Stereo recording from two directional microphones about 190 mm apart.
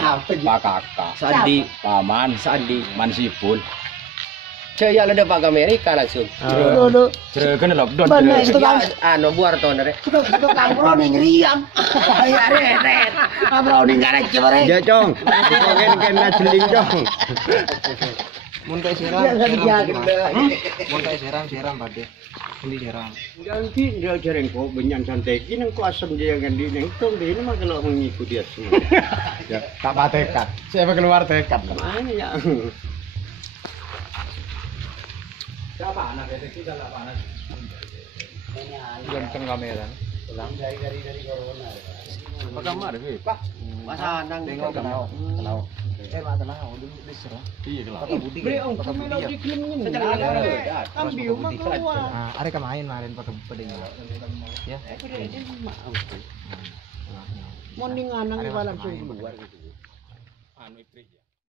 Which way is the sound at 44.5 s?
20° right (ahead or behind).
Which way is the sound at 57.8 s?
55° right (ahead or behind).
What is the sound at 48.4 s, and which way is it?
Speech, 30° right (ahead or behind).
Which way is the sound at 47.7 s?
25° right (ahead or behind).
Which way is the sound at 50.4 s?
50° right (ahead or behind).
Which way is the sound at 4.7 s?
40° right (ahead or behind).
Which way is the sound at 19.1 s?
20° right (ahead or behind).